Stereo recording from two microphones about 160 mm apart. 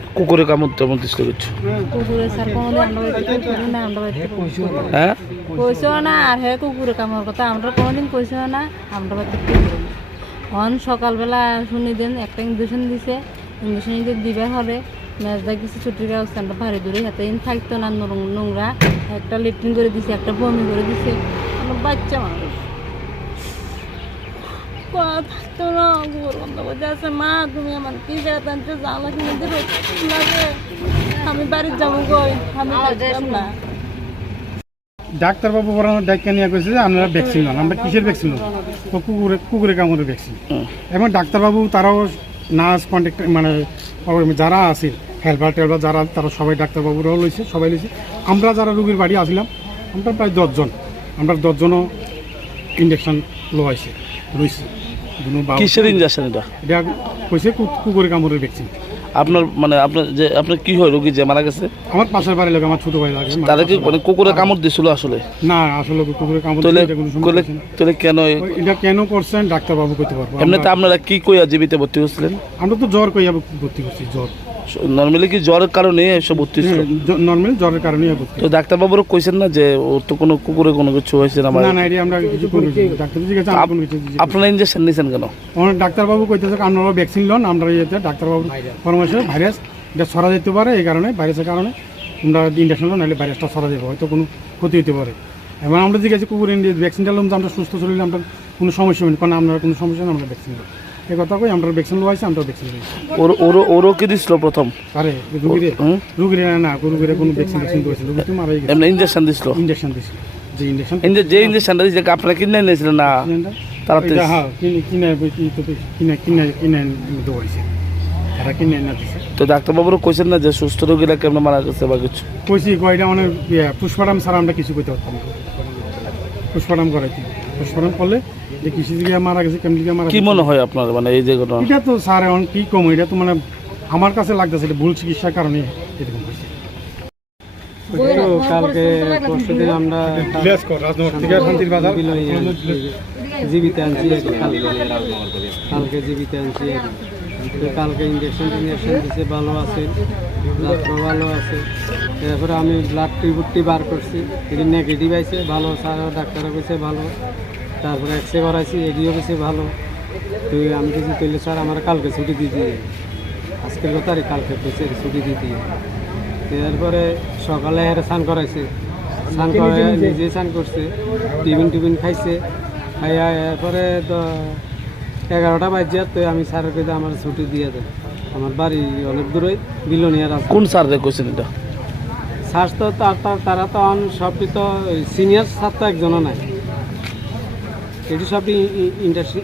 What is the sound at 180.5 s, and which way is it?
Speech, 25° right (ahead or behind).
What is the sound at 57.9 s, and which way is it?
Speech, 20° right (ahead or behind).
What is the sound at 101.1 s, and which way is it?
Speech, 15° right (ahead or behind).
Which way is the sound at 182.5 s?
10° right (ahead or behind).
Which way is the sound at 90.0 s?
15° right (ahead or behind).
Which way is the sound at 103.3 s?
20° right (ahead or behind).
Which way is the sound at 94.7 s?
15° right (ahead or behind).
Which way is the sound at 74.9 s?
15° right (ahead or behind).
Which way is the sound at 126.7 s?
15° right (ahead or behind).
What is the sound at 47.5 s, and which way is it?
Speech, 10° right (ahead or behind).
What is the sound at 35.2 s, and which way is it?
Speech, 5° right (ahead or behind).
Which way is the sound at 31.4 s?
40° right (ahead or behind).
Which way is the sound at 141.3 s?
90° right.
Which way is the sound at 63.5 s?
25° right (ahead or behind).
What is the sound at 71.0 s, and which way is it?
A man's voice, 15° right (ahead or behind).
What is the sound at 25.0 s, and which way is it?
Speech, 40° right (ahead or behind).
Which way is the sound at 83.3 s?
15° right (ahead or behind).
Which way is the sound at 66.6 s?
15° right (ahead or behind).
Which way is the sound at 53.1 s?
20° right (ahead or behind).